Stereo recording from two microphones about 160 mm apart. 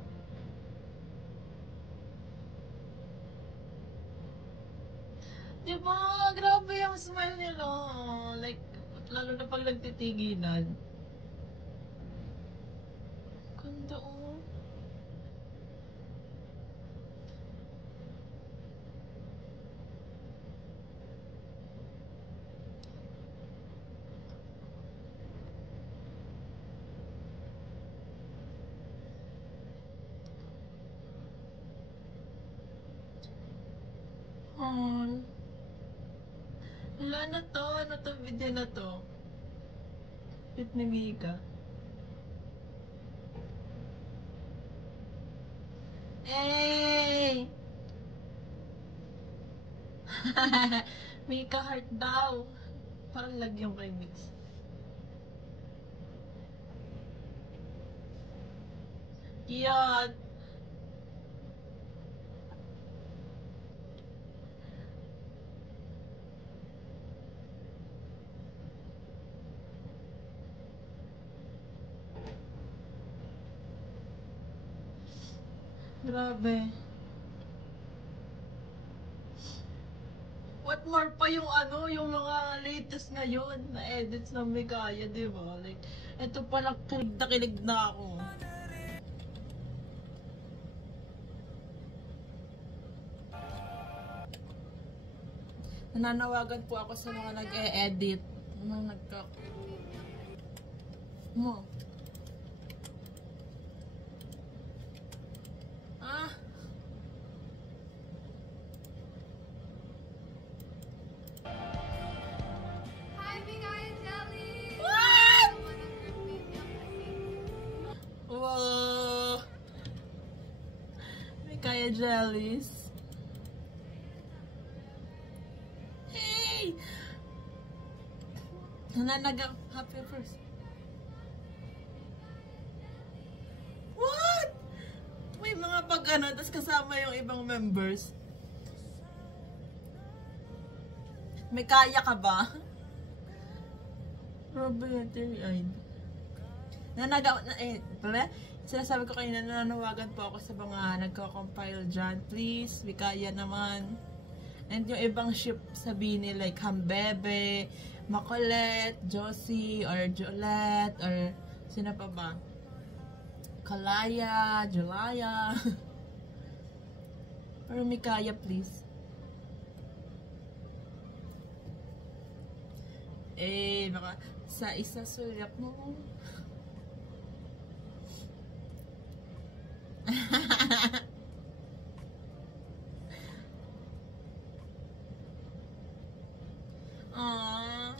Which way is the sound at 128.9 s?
30° right (ahead or behind).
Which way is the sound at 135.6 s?
30° right (ahead or behind).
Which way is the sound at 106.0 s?
30° right (ahead or behind).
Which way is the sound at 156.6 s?
30° right (ahead or behind).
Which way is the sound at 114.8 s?
30° right (ahead or behind).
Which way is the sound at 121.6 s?
30° right (ahead or behind).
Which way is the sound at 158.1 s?
30° right (ahead or behind).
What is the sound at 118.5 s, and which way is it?
Music, 30° right (ahead or behind).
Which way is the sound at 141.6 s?
30° right (ahead or behind).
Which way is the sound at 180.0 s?
30° right (ahead or behind).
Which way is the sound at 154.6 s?
30° right (ahead or behind).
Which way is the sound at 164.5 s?
30° right (ahead or behind).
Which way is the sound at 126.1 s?
30° right (ahead or behind).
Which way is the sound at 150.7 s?
30° right (ahead or behind).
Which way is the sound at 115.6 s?
Centre (ahead or behind).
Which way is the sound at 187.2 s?
30° right (ahead or behind).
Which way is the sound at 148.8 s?
30° right (ahead or behind).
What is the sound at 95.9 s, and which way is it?
Speech, 30° right (ahead or behind).